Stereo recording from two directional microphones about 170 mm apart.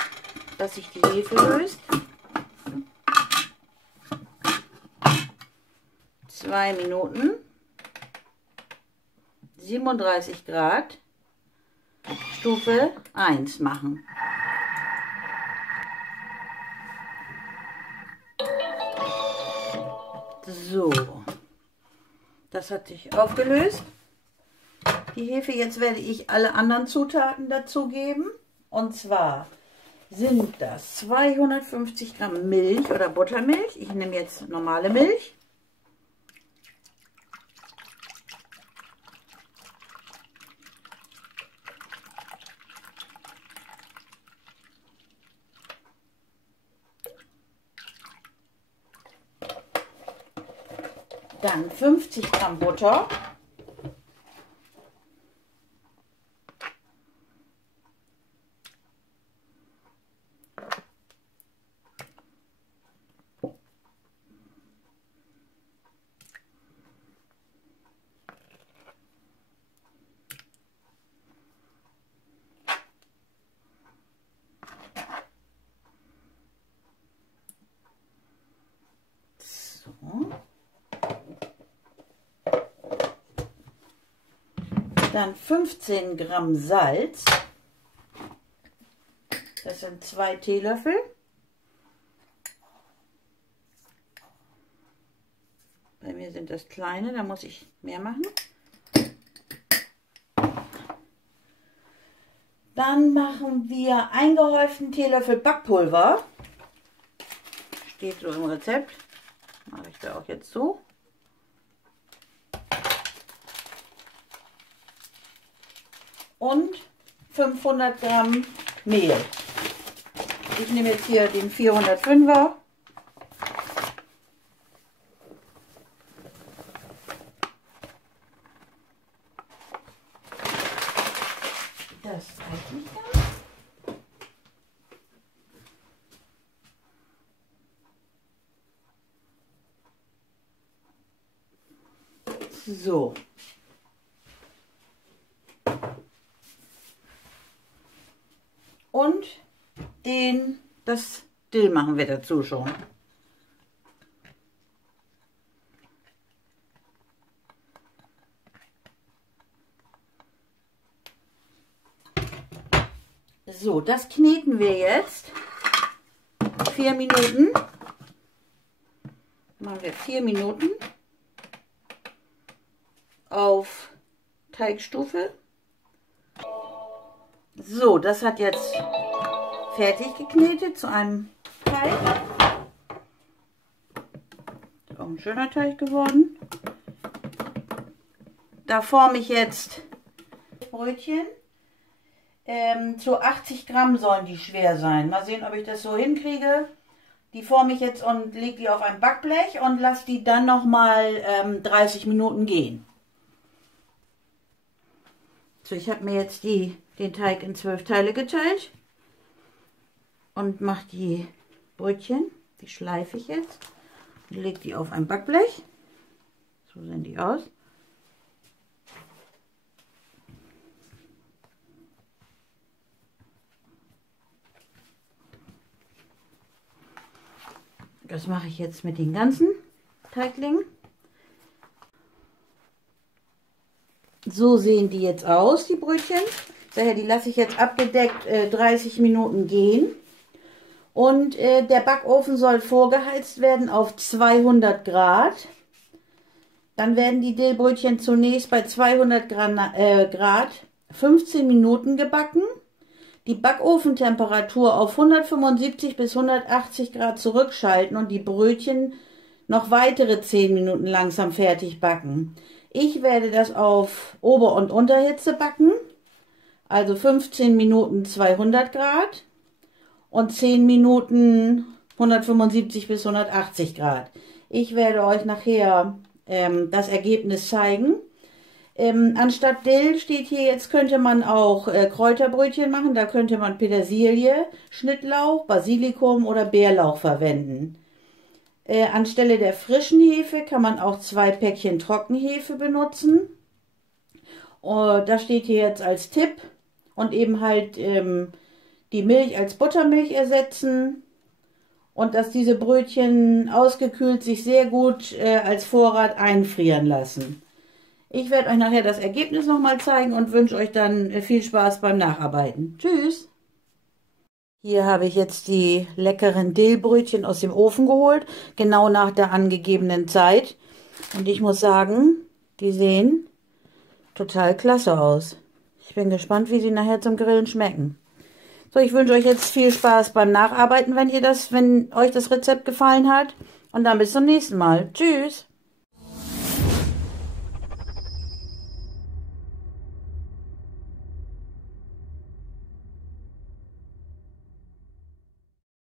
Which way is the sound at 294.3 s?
30° right (ahead or behind).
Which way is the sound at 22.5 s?
Centre (ahead or behind).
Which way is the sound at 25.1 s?
Centre (ahead or behind).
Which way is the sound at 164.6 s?
Centre (ahead or behind).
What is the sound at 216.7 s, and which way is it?
Speech, 5° right (ahead or behind).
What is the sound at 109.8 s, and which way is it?
Speech, centre (ahead or behind).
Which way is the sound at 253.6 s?
30° right (ahead or behind).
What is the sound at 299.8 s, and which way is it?
Speech, 30° right (ahead or behind).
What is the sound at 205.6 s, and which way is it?
Speech, 20° right (ahead or behind).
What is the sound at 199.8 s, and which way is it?
Speech, 30° left (ahead or behind).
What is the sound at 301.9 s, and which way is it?
Speech, 30° right (ahead or behind).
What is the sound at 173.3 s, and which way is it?
Speech, centre (ahead or behind).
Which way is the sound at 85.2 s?
25° left (ahead or behind).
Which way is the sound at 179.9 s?
15° left (ahead or behind).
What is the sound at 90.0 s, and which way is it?
Speech, 35° left (ahead or behind).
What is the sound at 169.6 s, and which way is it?
Speech, 5° left (ahead or behind).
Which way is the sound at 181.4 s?
35° left (ahead or behind).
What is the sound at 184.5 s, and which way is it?
Speech, 10° right (ahead or behind).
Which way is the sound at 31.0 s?
20° left (ahead or behind).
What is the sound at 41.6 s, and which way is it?
Water, 5° right (ahead or behind).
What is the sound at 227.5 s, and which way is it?
Dog, centre (ahead or behind).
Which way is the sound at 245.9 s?
25° right (ahead or behind).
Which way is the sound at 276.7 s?
35° right (ahead or behind).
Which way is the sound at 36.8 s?
Centre (ahead or behind).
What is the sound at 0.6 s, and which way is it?
Speech, centre (ahead or behind).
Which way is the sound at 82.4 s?
35° left (ahead or behind).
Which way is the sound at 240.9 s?
25° right (ahead or behind).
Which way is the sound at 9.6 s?
5° left (ahead or behind).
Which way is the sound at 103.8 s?
35° left (ahead or behind).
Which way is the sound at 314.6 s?
20° right (ahead or behind).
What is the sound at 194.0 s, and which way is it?
Speech, 30° left (ahead or behind).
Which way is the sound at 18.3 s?
5° left (ahead or behind).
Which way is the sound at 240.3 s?
40° right (ahead or behind).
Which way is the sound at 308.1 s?
25° right (ahead or behind).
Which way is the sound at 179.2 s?
Centre (ahead or behind).